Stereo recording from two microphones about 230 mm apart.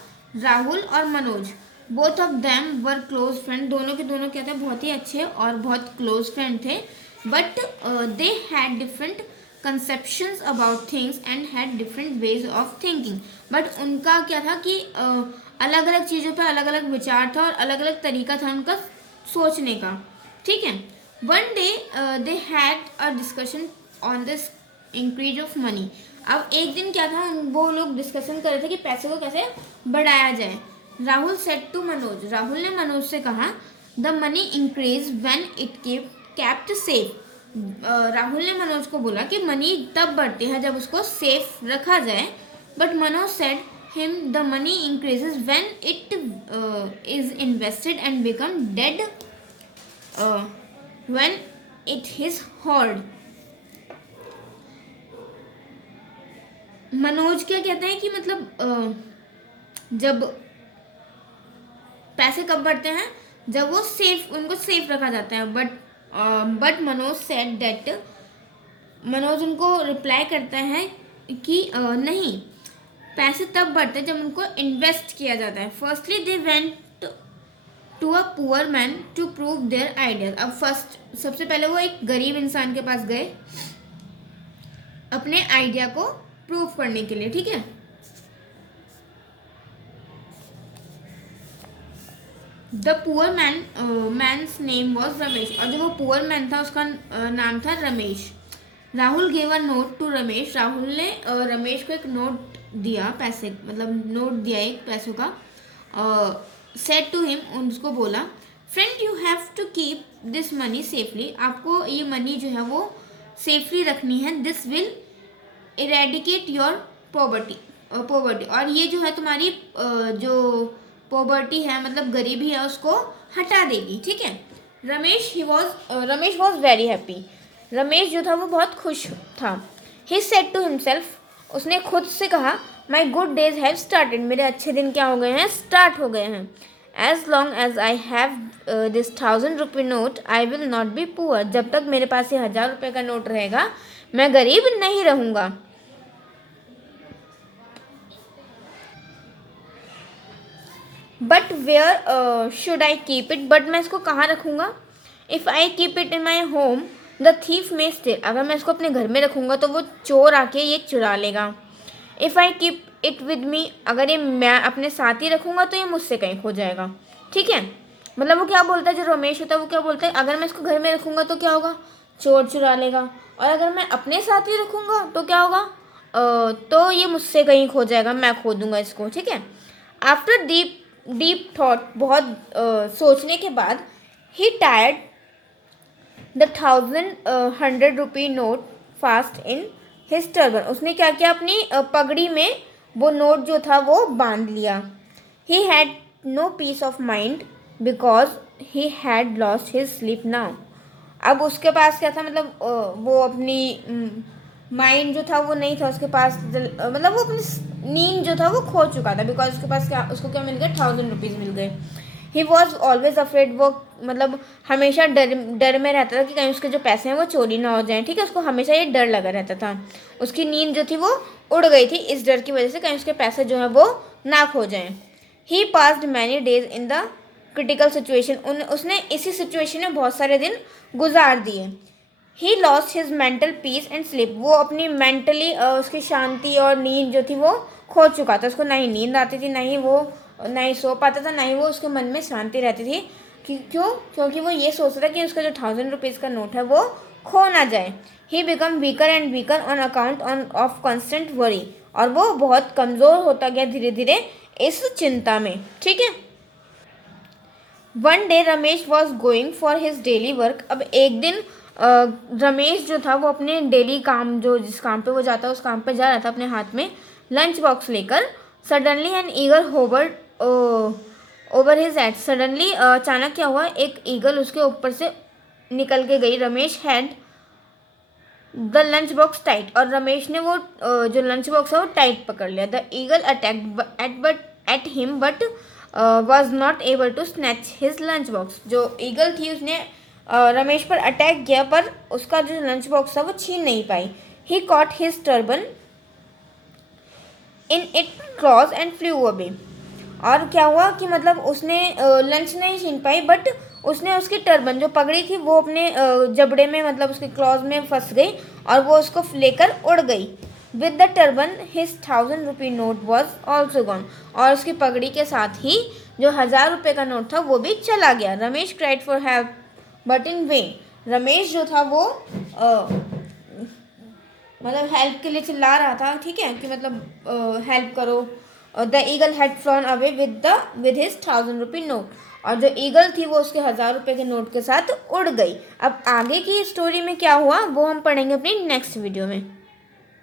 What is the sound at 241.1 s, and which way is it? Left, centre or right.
A woman's voice, centre.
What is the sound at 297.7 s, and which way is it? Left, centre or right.
A woman's voice, centre.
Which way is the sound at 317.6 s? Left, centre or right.
Centre.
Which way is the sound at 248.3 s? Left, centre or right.
Centre.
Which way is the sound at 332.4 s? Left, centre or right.
Centre.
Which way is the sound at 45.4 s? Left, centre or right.
Right.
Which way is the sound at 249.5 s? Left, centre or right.
Centre.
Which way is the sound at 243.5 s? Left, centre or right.
Centre.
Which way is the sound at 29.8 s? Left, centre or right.
Right.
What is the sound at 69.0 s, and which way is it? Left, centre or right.
A woman's voice, right.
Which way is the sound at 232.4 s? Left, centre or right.
Centre.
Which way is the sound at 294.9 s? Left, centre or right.
Centre.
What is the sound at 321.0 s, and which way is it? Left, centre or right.
A woman's voice, centre.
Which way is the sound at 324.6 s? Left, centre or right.
Right.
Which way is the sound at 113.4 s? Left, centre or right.
Right.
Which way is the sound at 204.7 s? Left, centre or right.
Left.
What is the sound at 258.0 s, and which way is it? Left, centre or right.
A woman's voice, centre.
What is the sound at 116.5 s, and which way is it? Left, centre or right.
A woman's voice, right.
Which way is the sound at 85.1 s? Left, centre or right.
Right.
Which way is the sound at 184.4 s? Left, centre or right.
Centre.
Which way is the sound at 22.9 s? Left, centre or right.
Right.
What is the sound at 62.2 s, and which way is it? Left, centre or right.
A woman's voice, right.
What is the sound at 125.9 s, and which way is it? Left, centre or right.
A woman's voice, right.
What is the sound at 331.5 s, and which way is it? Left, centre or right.
A woman's voice, centre.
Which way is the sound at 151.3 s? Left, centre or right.
Centre.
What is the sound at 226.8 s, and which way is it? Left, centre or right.
A woman's voice, centre.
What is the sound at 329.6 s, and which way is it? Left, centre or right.
A woman's voice, centre.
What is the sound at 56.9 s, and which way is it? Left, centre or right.
A woman's voice, right.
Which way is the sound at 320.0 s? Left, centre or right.
Centre.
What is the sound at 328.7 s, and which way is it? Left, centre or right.
A woman's voice, centre.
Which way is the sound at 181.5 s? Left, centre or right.
Centre.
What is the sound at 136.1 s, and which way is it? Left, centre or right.
A woman's voice, centre.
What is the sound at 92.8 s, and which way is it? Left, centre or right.
A woman's voice, right.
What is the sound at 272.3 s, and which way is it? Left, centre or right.
A woman's voice, centre.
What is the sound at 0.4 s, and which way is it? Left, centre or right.
A woman's voice, right.